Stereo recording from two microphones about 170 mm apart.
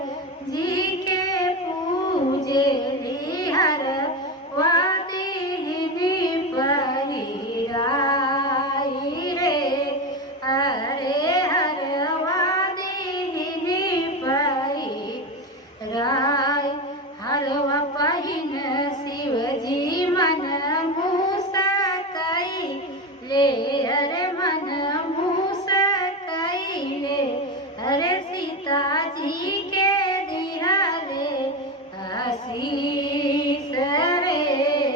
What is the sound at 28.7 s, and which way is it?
Child singing, 25° left (ahead or behind).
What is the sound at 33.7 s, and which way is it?
Child singing, 25° left (ahead or behind).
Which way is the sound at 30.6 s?
20° left (ahead or behind).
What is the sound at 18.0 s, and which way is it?
Child singing, 20° left (ahead or behind).